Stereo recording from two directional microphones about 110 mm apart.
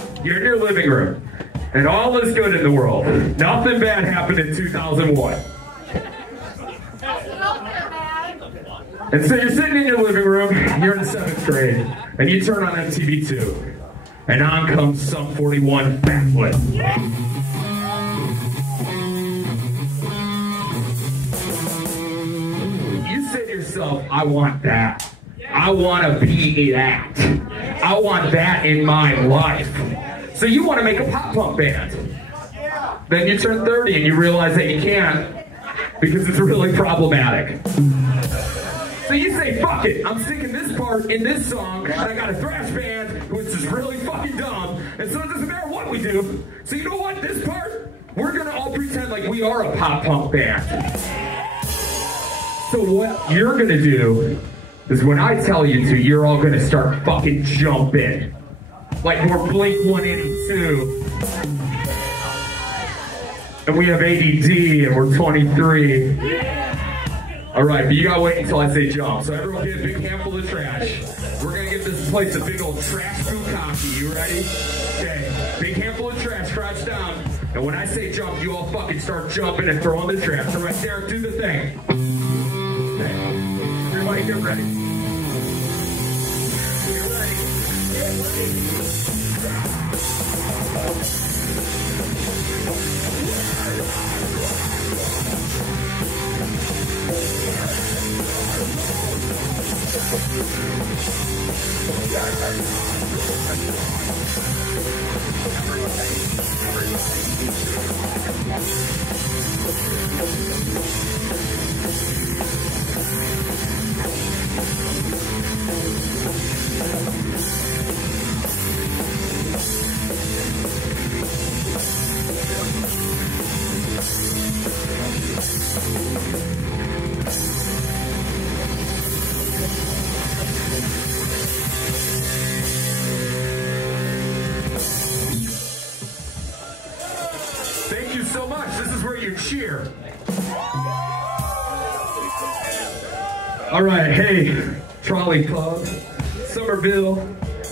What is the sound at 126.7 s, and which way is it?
Music, 25° right (ahead or behind).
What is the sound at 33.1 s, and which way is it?
A man's voice, 25° right (ahead or behind).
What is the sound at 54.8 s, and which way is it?
Speech, 25° right (ahead or behind).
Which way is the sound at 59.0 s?
25° right (ahead or behind).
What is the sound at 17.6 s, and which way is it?
Music, 20° right (ahead or behind).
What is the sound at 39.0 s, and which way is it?
A man's voice, 25° right (ahead or behind).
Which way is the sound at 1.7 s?
25° right (ahead or behind).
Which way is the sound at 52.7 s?
30° right (ahead or behind).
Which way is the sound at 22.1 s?
20° right (ahead or behind).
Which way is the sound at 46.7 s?
25° right (ahead or behind).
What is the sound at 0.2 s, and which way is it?
A man's voice, 25° right (ahead or behind).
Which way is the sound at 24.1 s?
25° right (ahead or behind).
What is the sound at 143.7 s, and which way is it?
A man's voice, 25° right (ahead or behind).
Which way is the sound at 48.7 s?
25° right (ahead or behind).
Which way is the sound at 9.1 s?
25° right (ahead or behind).